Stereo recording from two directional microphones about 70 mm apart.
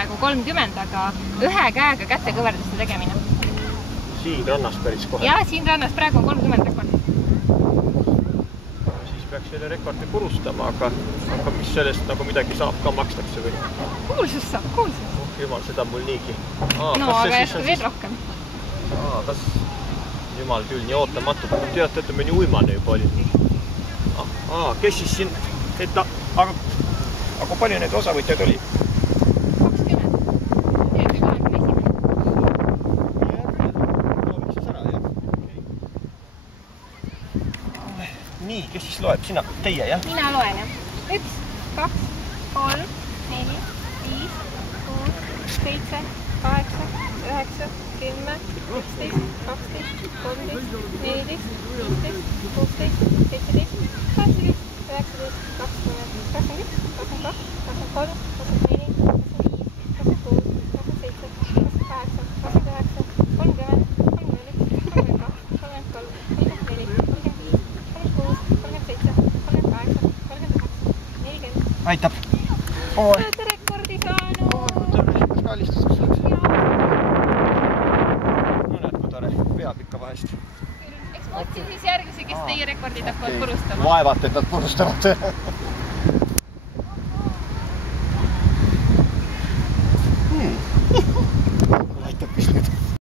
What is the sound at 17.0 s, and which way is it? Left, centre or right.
Speech, centre.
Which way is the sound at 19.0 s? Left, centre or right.
Centre.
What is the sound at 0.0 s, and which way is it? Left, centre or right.
Speech, centre.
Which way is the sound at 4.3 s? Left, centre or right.
Centre.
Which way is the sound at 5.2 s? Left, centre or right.
Centre.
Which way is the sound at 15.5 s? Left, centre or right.
Centre.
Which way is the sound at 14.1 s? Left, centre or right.
Centre.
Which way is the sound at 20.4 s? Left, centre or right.
Centre.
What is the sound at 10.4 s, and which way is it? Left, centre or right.
Speech, centre.